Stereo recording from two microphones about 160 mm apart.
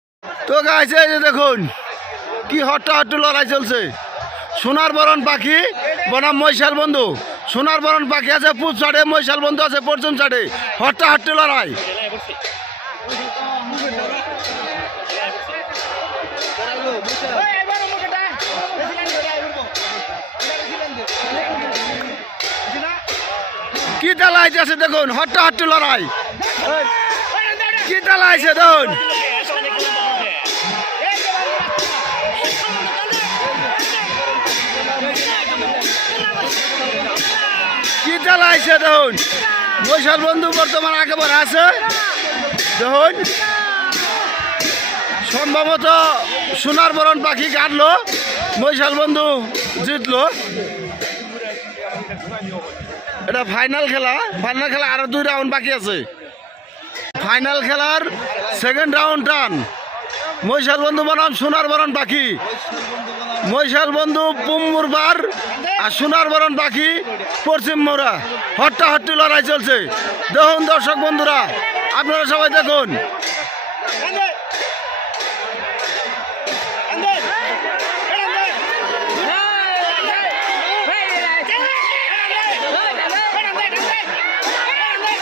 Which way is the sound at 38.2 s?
5° left (ahead or behind).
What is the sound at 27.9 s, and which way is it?
A man's voice, 10° left (ahead or behind).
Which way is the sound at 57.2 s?
Centre (ahead or behind).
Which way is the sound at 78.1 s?
60° left (ahead or behind).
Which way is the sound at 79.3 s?
65° left (ahead or behind).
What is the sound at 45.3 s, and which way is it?
A man's voice, centre (ahead or behind).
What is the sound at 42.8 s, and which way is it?
A man's voice, centre (ahead or behind).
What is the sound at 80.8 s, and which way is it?
Run, 65° left (ahead or behind).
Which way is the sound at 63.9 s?
5° left (ahead or behind).